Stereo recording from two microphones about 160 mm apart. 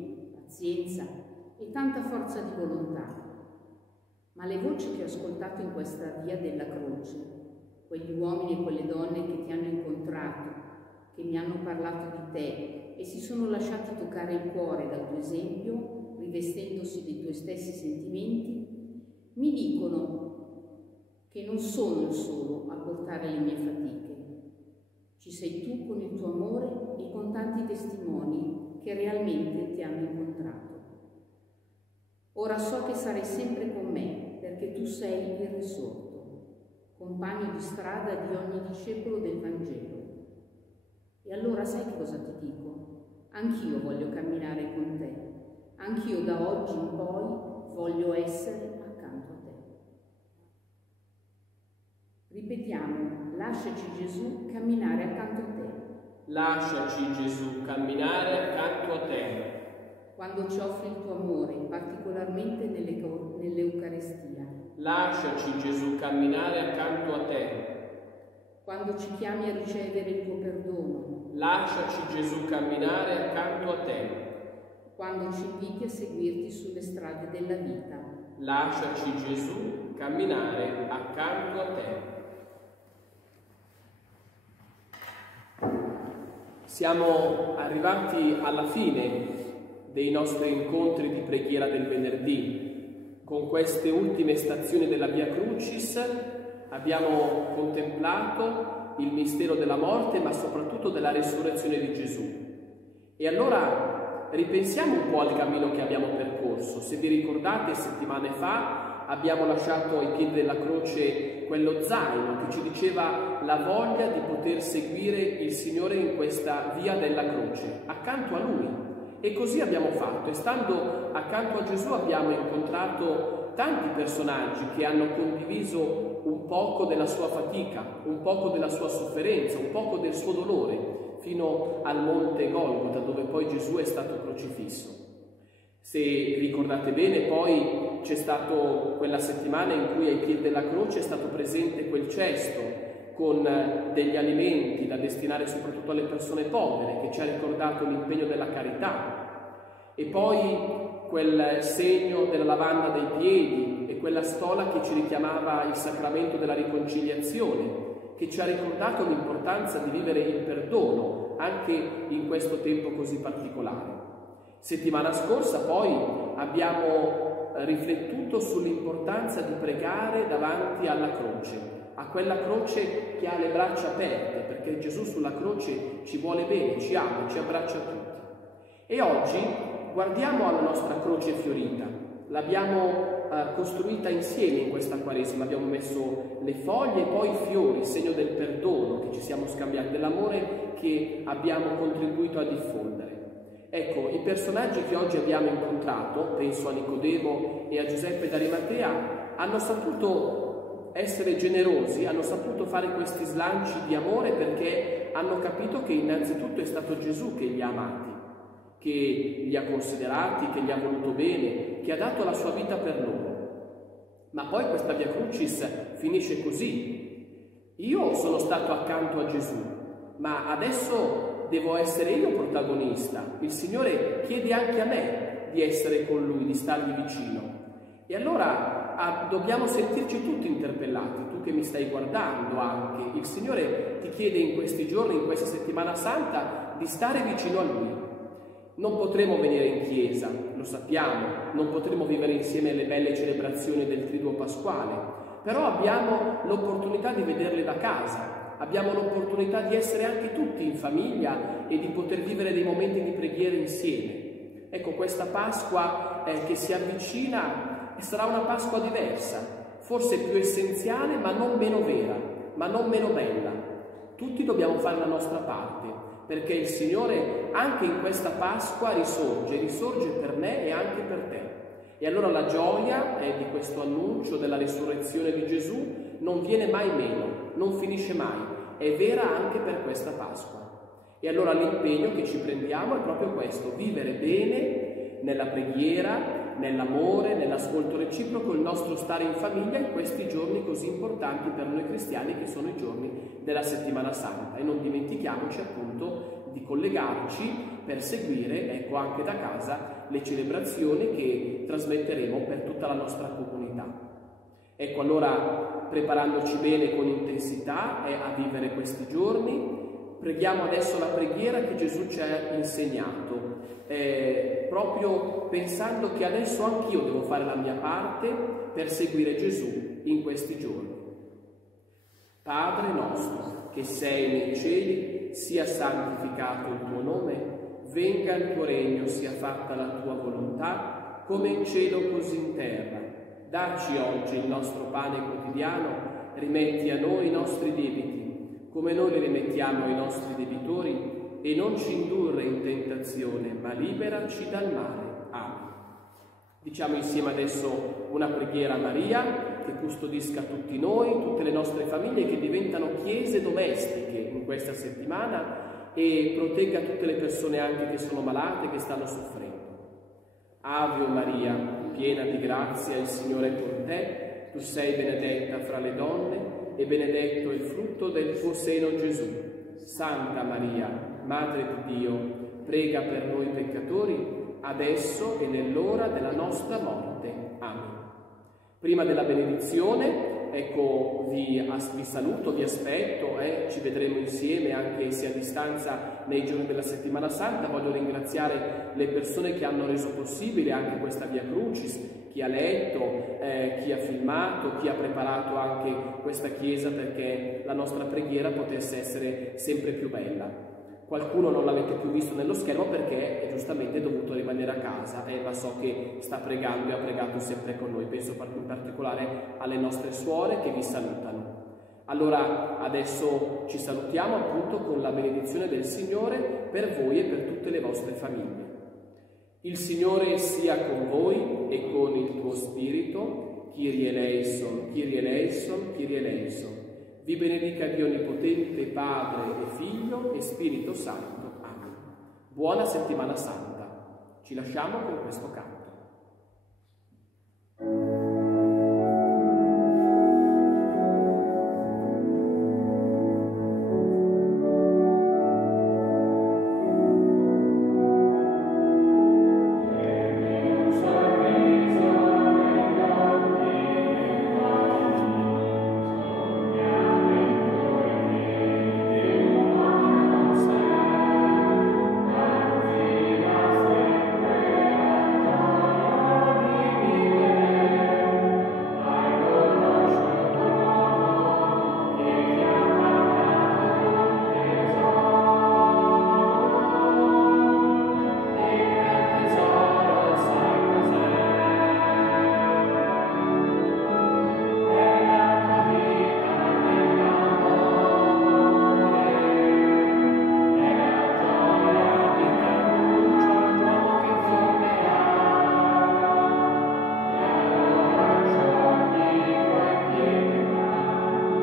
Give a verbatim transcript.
pazienza e tanta forza di volontà. Ma le voci che ho ascoltato in questa via della croce, quegli uomini e quelle donne che ti hanno incontrato, che mi hanno parlato di te e si sono lasciati toccare il cuore dal tuo esempio, rivestendosi dei tuoi stessi sentimenti, mi dicono che non sono il solo a portare le mie fatiche. Ci sei tu con il tuo amore e con tanti testimoni che realmente ti hanno incontrato. Ora so che sarai sempre con me, perché tu sei il risorto, compagno di strada di ogni discepolo del Vangelo. E allora sai che cosa ti dico? Anch'io voglio camminare con te, anch'io da oggi in poi voglio essere accanto a te. Ripetiamo, lasciaci Gesù camminare accanto a te. Lasciaci Gesù camminare accanto a te. Quando ci offri il tuo amore, particolarmente nell'Eucarestia. Lasciaci Gesù camminare accanto a te. Quando ci chiami a ricevere il tuo perdono. Lasciaci Gesù camminare accanto a te. Quando ci inviti a seguirti sulle strade della vita. Lasciaci Gesù camminare accanto a te. Siamo arrivati alla fine dei nostri incontri di preghiera del venerdì. Con queste ultime stazioni della Via Crucis abbiamo contemplato il mistero della morte, ma soprattutto della resurrezione di Gesù. E allora ripensiamo un po' al cammino che abbiamo percorso. Se vi ricordate, settimane fa abbiamo lasciato ai piedi della croce quello zaino che ci diceva la voglia di poter seguire il Signore in questa via della croce, accanto a Lui. E così abbiamo fatto, e stando accanto a Gesù abbiamo incontrato tanti personaggi che hanno condiviso un poco della sua fatica, un poco della sua sofferenza, un poco del suo dolore, fino al monte Golgota, dove poi Gesù è stato crocifisso. Se ricordate bene, poi c'è stato quella settimana in cui ai piedi della croce è stato presente quel cesto con degli alimenti da destinare soprattutto alle persone povere, che ci ha ricordato l'impegno della carità, e poi quel segno della lavanda dei piedi e quella stola che ci richiamava il sacramento della riconciliazione, che ci ha ricordato l'importanza di vivere il perdono anche in questo tempo così particolare. Settimana scorsa poi abbiamo riflettuto sull'importanza di pregare davanti alla croce, a quella croce che ha le braccia aperte, perché Gesù sulla croce ci vuole bene, ci ama, ci abbraccia tutti. E oggi guardiamo alla nostra croce fiorita. L'abbiamo eh, costruita insieme in questa Quaresima, abbiamo messo le foglie e poi i fiori, segno del perdono che ci siamo scambiati, dell'amore che abbiamo contribuito a diffondere. Ecco, i personaggi che oggi abbiamo incontrato, penso a Nicodemo e a Giuseppe d'Arimatea, hanno saputo essere generosi, hanno saputo fare questi slanci di amore perché hanno capito che innanzitutto è stato Gesù che li ha amati, che li ha considerati, che gli ha voluto bene, che ha dato la sua vita per loro. Ma poi questa Via Crucis finisce così. Io sono stato accanto a Gesù, ma adesso devo essere io protagonista. Il Signore chiede anche a me di essere con Lui, di stargli vicino. E allora ah, dobbiamo sentirci tutti interpellati, tu che mi stai guardando anche. Il Signore ti chiede in questi giorni, in questa settimana santa, di stare vicino a Lui. Non potremo venire in chiesa, lo sappiamo, non potremo vivere insieme le belle celebrazioni del Triduo Pasquale, però abbiamo l'opportunità di vederle da casa, abbiamo l'opportunità di essere anche tutti in famiglia e di poter vivere dei momenti di preghiera insieme. Ecco, questa Pasqua eh, che si avvicina sarà una Pasqua diversa, forse più essenziale ma non meno vera, ma non meno bella. Tutti dobbiamo fare la nostra parte, perché il Signore anche in questa Pasqua risorge, risorge per me e anche per te. E allora la gioia eh, di questo annuncio della risurrezione di Gesù non viene mai meno, non finisce mai, è vera anche per questa Pasqua. E allora l'impegno che ci prendiamo è proprio questo, vivere bene nella preghiera, nell'amore, nell'ascolto reciproco, il nostro stare in famiglia in questi giorni così importanti per noi cristiani che sono i giorni della Settimana Santa. E non dimentichiamoci appunto di collegarci per seguire, ecco, anche da casa le celebrazioni che trasmetteremo per tutta la nostra comunità. Ecco, allora, preparandoci bene con intensità eh, a vivere questi giorni, preghiamo adesso la preghiera che Gesù ci ha insegnato, eh, proprio pensando che adesso anch'io devo fare la mia parte per seguire Gesù in questi giorni. Padre nostro, che sei nei cieli, sia santificato il tuo nome, venga il tuo regno, sia fatta la tua volontà, come in cielo così in terra. Dacci oggi il nostro pane quotidiano, rimetti a noi i nostri debiti, come noi li rimettiamo ai nostri debitori, e non ci indurre in tentazione, ma liberaci dal male. Amen. Diciamo insieme adesso una preghiera a Maria, che custodisca tutti noi, tutte le nostre famiglie, che diventano chiese domestiche in questa settimana, e protegga tutte le persone anche che sono malate, che stanno soffrendo. Ave Maria, piena di grazia, il Signore è con te, tu sei benedetta fra le donne, e benedetto il frutto del tuo seno Gesù. Santa Maria, Madre di Dio, prega per noi peccatori, adesso e nell'ora della nostra morte. Amen. Prima della benedizione, ecco, vi, vi saluto, vi aspetto, eh, ci vedremo insieme anche se a distanza nei giorni della Settimana Santa. Voglio ringraziare le persone che hanno reso possibile anche questa Via Crucis, chi ha letto, eh, chi ha filmato, chi ha preparato anche questa chiesa perché la nostra preghiera potesse essere sempre più bella. Qualcuno non l'avete più visto nello schermo perché è giustamente dovuto rimanere a casa, eh, ma so che sta pregando e ha pregato sempre con noi. Penso in particolare alle nostre suore che vi salutano. Allora adesso ci salutiamo appunto con la benedizione del Signore per voi e per tutte le vostre famiglie. Il Signore sia con voi e con il tuo spirito. Kyrie eleison, Kyrie eleison, Kyrie eleison. Vi benedica Dio Onnipotente, Padre e Figlio e Spirito Santo. Amen. Buona Settimana Santa. Ci lasciamo con questo canto.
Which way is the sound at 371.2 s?
15° right (ahead or behind).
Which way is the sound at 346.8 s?
15° right (ahead or behind).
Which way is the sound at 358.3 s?
15° right (ahead or behind).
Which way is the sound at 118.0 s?
20° right (ahead or behind).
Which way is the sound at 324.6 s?
20° right (ahead or behind).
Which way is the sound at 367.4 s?
15° right (ahead or behind).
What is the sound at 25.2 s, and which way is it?
A woman's voice, centre (ahead or behind).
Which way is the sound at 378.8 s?
15° right (ahead or behind).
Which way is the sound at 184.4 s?
20° right (ahead or behind).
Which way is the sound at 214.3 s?
15° right (ahead or behind).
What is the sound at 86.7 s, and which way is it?
A man's voice, 20° right (ahead or behind).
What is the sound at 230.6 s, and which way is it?
A man's voice, 20° right (ahead or behind).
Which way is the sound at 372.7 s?
15° right (ahead or behind).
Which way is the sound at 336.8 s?
15° right (ahead or behind).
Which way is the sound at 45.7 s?
Centre (ahead or behind).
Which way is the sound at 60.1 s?
Centre (ahead or behind).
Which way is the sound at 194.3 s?
15° right (ahead or behind).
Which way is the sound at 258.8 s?
20° right (ahead or behind).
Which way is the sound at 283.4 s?
15° right (ahead or behind).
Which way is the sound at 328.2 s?
20° right (ahead or behind).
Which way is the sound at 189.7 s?
15° right (ahead or behind).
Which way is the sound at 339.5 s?
20° right (ahead or behind).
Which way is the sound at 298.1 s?
20° right (ahead or behind).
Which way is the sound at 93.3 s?
15° right (ahead or behind).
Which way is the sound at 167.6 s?
15° right (ahead or behind).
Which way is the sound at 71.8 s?
Centre (ahead or behind).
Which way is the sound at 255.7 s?
15° right (ahead or behind).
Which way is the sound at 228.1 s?
15° right (ahead or behind).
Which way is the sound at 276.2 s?
15° right (ahead or behind).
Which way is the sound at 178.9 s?
15° right (ahead or behind).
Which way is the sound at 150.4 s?
Centre (ahead or behind).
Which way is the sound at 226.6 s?
15° right (ahead or behind).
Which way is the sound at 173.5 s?
15° right (ahead or behind).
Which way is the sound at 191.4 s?
15° right (ahead or behind).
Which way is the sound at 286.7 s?
20° right (ahead or behind).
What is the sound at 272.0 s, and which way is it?
A woman's voice, 15° right (ahead or behind).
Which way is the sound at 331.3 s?
20° right (ahead or behind).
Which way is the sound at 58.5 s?
Centre (ahead or behind).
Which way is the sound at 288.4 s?
20° right (ahead or behind).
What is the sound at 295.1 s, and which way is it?
A woman's voice, 20° right (ahead or behind).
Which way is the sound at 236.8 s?
15° right (ahead or behind).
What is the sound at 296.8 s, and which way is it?
A woman's voice, 15° right (ahead or behind).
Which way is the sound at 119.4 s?
15° right (ahead or behind).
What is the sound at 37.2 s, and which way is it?
A woman's voice, centre (ahead or behind).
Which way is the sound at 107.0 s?
15° right (ahead or behind).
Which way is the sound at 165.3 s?
10° right (ahead or behind).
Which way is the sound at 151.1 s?
15° right (ahead or behind).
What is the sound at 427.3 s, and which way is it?
A man's voice, 15° right (ahead or behind).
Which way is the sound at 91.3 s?
20° right (ahead or behind).